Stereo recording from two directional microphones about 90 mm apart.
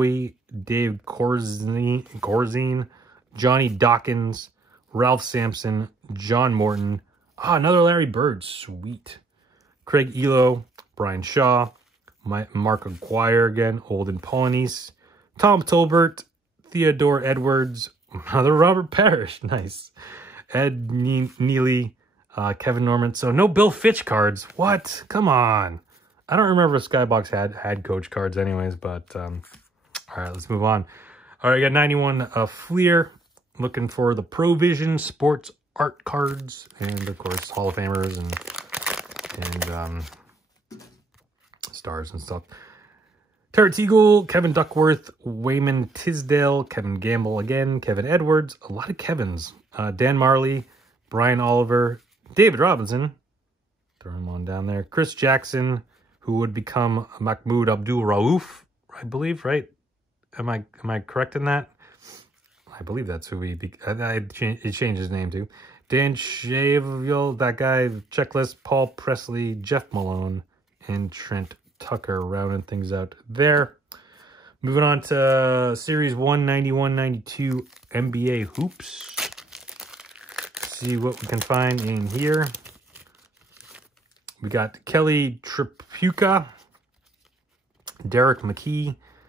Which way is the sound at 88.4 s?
35° right (ahead or behind).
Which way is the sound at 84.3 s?
40° right (ahead or behind).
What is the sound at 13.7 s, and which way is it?
Speech, 45° right (ahead or behind).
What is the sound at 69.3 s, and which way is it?
Speech, 35° right (ahead or behind).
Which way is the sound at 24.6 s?
40° right (ahead or behind).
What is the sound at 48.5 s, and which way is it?
Speech, 55° right (ahead or behind).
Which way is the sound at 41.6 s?
50° right (ahead or behind).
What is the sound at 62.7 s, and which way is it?
Speech, 40° right (ahead or behind).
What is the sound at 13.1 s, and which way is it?
Speech, 30° right (ahead or behind).